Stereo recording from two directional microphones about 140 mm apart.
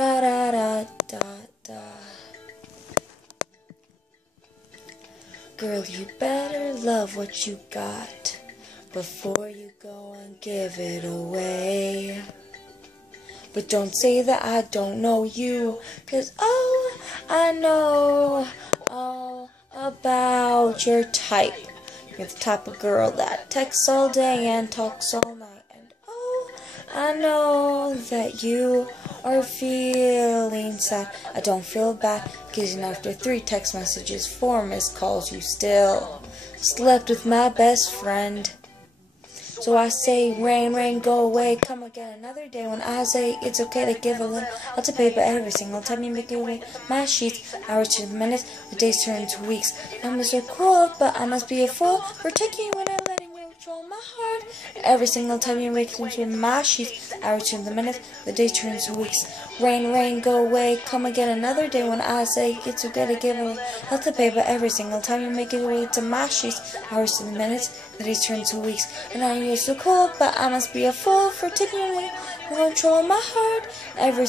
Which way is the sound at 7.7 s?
20° left (ahead or behind).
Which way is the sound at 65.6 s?
15° left (ahead or behind).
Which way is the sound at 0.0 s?
Centre (ahead or behind).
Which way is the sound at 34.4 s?
10° left (ahead or behind).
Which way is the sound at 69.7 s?
20° left (ahead or behind).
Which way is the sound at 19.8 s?
5° left (ahead or behind).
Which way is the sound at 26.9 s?
5° left (ahead or behind).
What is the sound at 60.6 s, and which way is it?
Speech, 5° left (ahead or behind).